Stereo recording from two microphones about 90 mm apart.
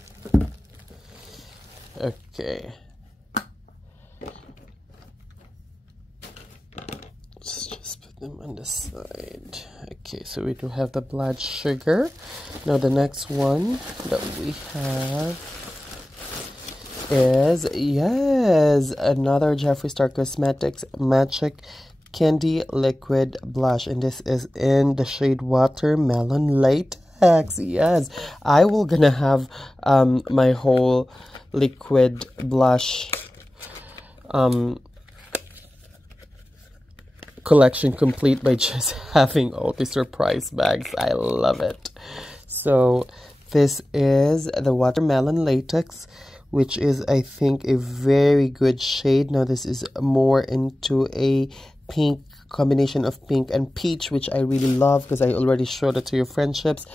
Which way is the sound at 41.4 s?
Centre (ahead or behind).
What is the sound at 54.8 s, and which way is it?
Speech, 30° left (ahead or behind).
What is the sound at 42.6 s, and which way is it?
Speech, 20° right (ahead or behind).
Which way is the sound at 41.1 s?
15° right (ahead or behind).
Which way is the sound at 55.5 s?
5° left (ahead or behind).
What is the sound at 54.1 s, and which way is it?
Speech, 15° left (ahead or behind).